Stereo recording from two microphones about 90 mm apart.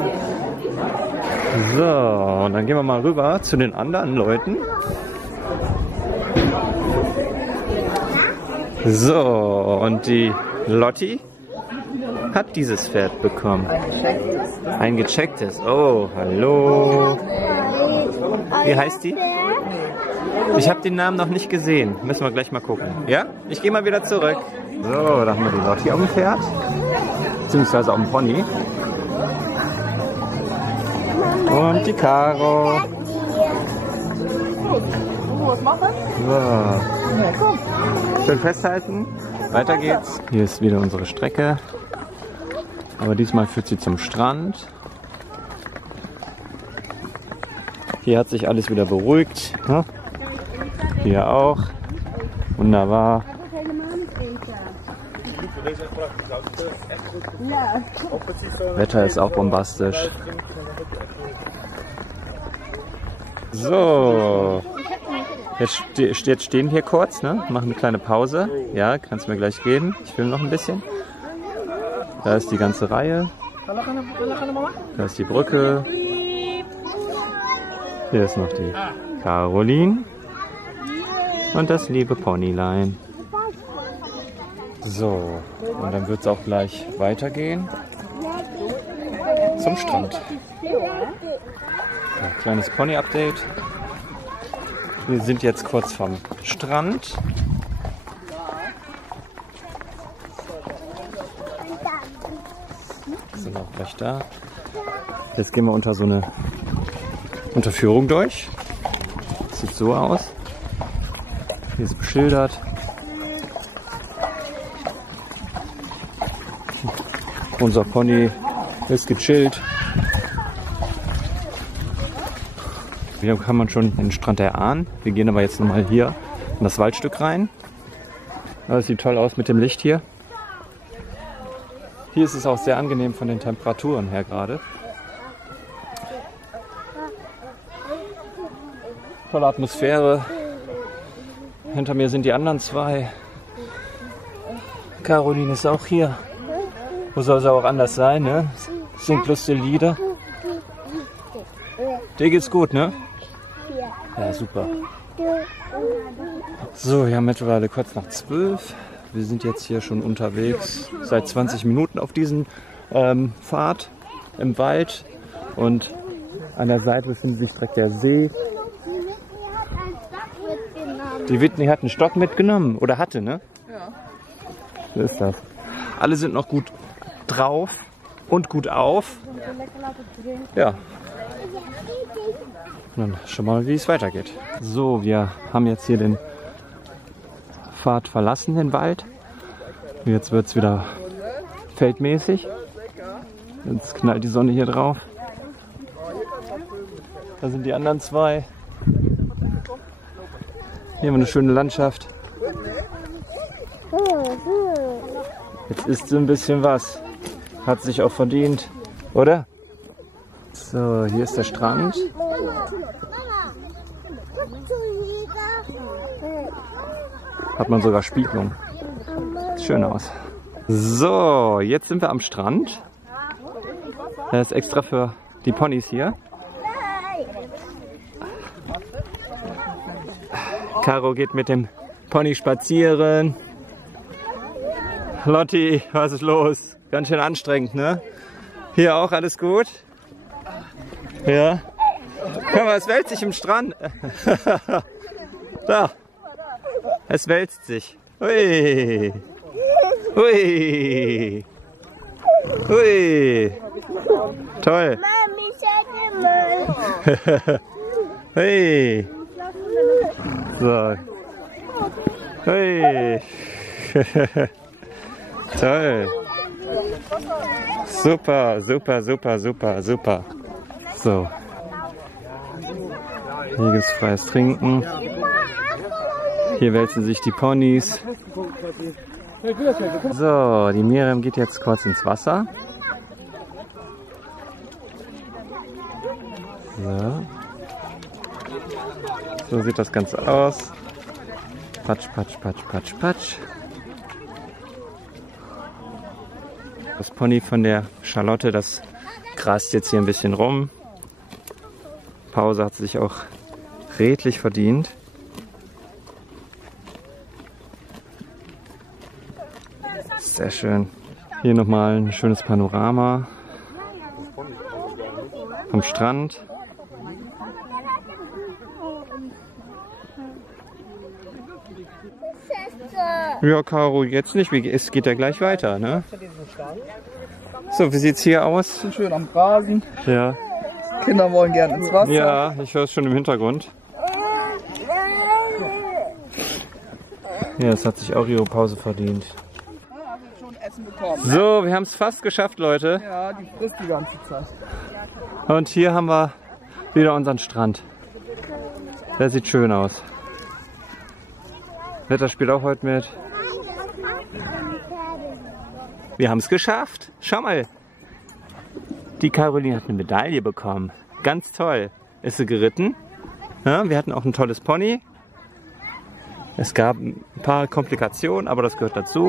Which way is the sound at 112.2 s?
50° left (ahead or behind).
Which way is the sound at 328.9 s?
15° left (ahead or behind).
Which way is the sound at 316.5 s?
45° right (ahead or behind).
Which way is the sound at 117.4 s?
20° right (ahead or behind).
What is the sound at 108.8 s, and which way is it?
Clip-clop, 10° right (ahead or behind).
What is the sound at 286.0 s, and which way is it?
Chatter, 20° left (ahead or behind).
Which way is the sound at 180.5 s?
Centre (ahead or behind).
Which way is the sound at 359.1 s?
20° right (ahead or behind).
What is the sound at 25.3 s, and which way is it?
Speech, 30° right (ahead or behind).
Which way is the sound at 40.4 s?
10° right (ahead or behind).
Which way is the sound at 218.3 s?
30° right (ahead or behind).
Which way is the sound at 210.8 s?
15° right (ahead or behind).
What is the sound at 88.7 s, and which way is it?
Chatter, 35° right (ahead or behind).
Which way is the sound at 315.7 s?
15° right (ahead or behind).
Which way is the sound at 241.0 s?
10° right (ahead or behind).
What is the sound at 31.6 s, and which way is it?
Speech, 10° left (ahead or behind).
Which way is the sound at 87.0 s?
10° left (ahead or behind).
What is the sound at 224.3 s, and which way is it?
Speech, 15° right (ahead or behind).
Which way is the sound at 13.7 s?
25° left (ahead or behind).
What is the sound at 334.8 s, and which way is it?
Cat, 30° right (ahead or behind).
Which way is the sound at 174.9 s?
20° left (ahead or behind).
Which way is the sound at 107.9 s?
5° left (ahead or behind).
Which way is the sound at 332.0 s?
20° right (ahead or behind).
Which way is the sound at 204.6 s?
40° left (ahead or behind).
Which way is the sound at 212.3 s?
40° right (ahead or behind).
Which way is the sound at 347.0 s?
15° right (ahead or behind).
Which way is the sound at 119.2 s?
15° right (ahead or behind).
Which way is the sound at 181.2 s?
25° left (ahead or behind).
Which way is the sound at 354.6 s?
30° right (ahead or behind).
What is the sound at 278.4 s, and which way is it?
Speech, 35° left (ahead or behind).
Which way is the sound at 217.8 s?
15° right (ahead or behind).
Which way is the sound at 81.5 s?
15° right (ahead or behind).